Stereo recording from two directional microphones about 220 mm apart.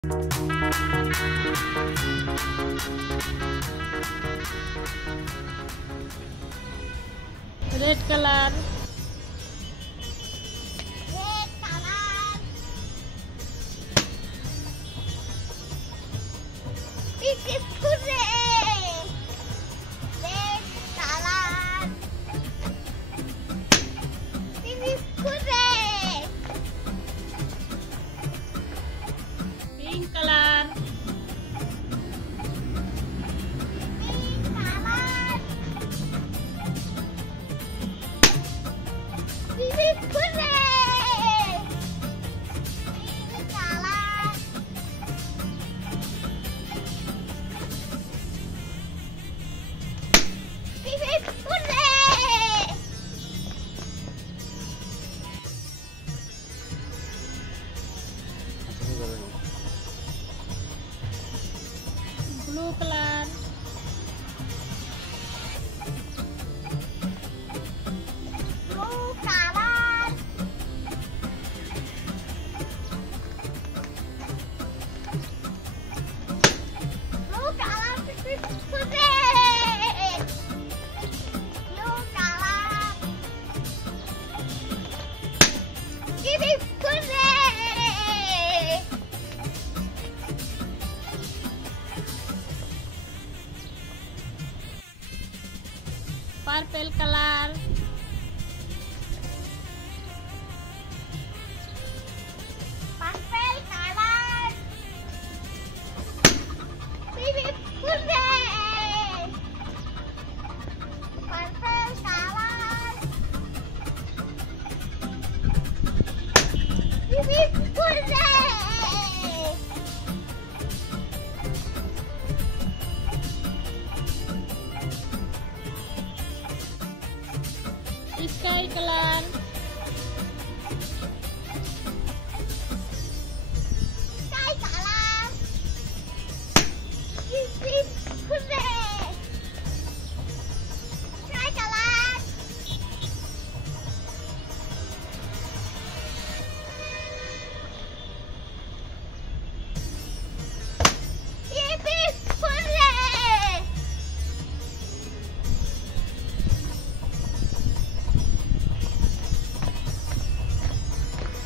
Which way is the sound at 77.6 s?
10° left (ahead or behind).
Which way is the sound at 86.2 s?
5° right (ahead or behind).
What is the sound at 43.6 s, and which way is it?
Music, 5° right (ahead or behind).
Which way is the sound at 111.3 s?
10° left (ahead or behind).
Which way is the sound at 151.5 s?
Centre (ahead or behind).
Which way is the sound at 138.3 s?
5° left (ahead or behind).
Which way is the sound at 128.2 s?
20° right (ahead or behind).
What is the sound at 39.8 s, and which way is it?
Children playing, 10° left (ahead or behind).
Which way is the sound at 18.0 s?
5° left (ahead or behind).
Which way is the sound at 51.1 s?
5° right (ahead or behind).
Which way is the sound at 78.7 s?
5° left (ahead or behind).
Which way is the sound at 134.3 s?
10° left (ahead or behind).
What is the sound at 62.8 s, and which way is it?
Music, 20° right (ahead or behind).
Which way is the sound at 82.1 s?
5° right (ahead or behind).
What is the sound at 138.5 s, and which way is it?
Music, 5° left (ahead or behind).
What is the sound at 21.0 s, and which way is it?
Child singing, centre (ahead or behind).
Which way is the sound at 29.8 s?
25° right (ahead or behind).